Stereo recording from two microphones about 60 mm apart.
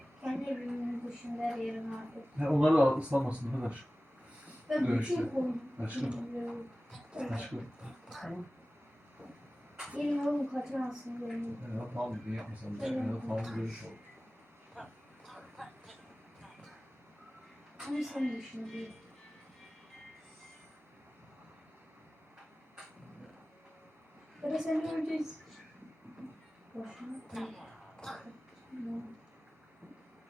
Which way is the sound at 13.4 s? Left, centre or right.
Centre.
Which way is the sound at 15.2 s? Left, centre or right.
Centre.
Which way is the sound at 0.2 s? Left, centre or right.
Centre.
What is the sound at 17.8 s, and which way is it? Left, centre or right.
A woman's voice, centre.